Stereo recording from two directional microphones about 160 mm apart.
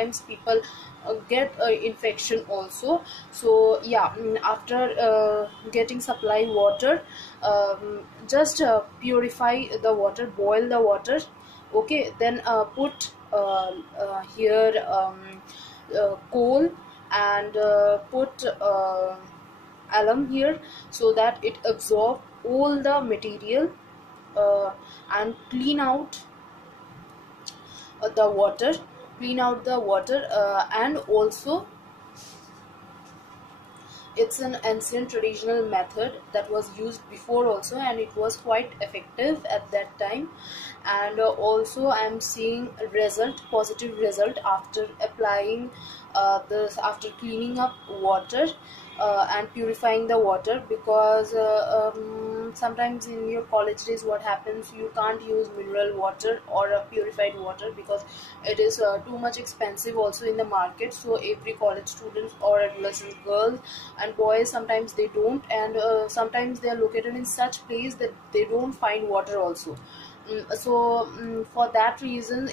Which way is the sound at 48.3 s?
15° left (ahead or behind).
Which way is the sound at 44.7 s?
10° left (ahead or behind).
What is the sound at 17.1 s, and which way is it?
A woman's voice, 10° left (ahead or behind).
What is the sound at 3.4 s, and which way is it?
A woman's voice, 20° left (ahead or behind).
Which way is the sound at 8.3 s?
5° left (ahead or behind).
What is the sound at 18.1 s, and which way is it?
Speech, 10° left (ahead or behind).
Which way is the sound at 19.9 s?
15° left (ahead or behind).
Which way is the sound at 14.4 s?
10° left (ahead or behind).